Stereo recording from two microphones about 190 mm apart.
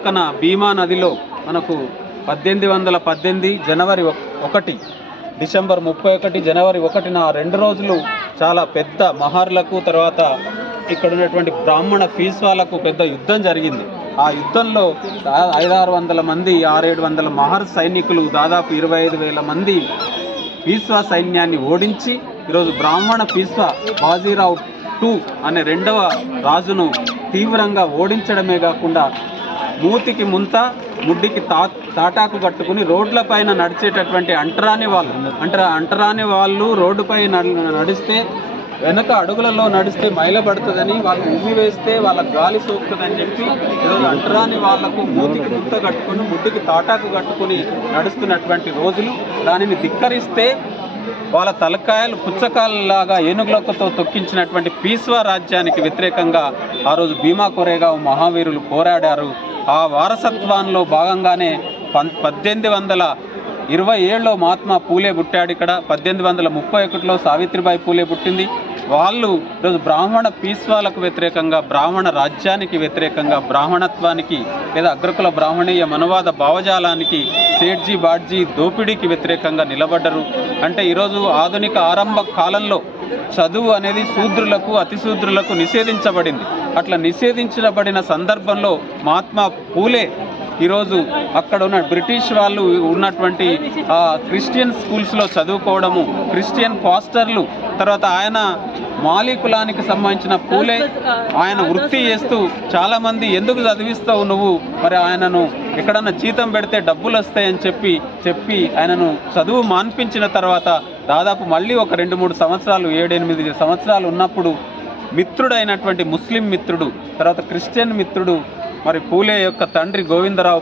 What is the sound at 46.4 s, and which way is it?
A man's voice, 15° left (ahead or behind).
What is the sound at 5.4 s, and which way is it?
A man's voice, 20° left (ahead or behind).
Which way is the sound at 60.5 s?
5° left (ahead or behind).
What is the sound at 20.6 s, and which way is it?
Speech, 15° left (ahead or behind).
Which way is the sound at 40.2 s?
20° left (ahead or behind).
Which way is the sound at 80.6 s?
Centre (ahead or behind).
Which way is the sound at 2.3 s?
10° left (ahead or behind).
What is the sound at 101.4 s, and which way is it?
A man's voice, centre (ahead or behind).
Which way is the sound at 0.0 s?
5° left (ahead or behind).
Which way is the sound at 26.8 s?
20° left (ahead or behind).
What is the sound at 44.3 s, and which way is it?
Speech, 20° left (ahead or behind).